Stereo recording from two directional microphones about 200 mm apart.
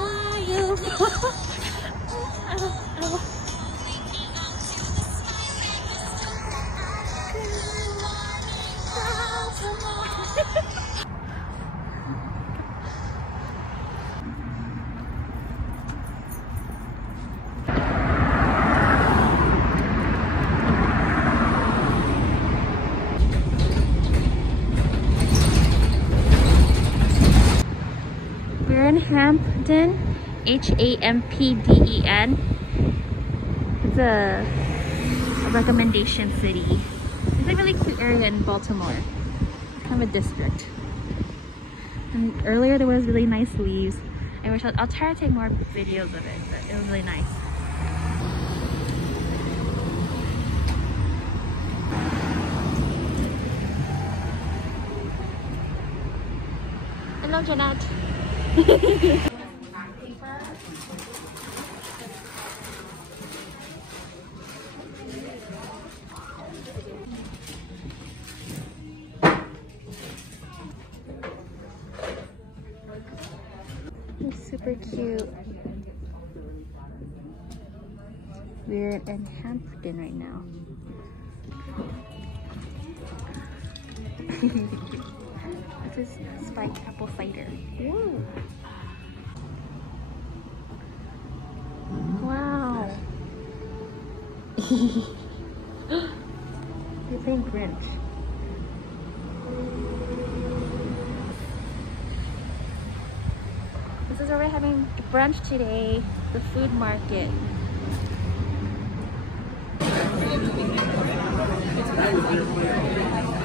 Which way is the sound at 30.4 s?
5° right (ahead or behind).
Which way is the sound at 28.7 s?
10° right (ahead or behind).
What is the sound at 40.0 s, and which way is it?
Speech, 20° right (ahead or behind).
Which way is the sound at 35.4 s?
15° right (ahead or behind).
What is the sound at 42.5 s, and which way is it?
Speech, 15° right (ahead or behind).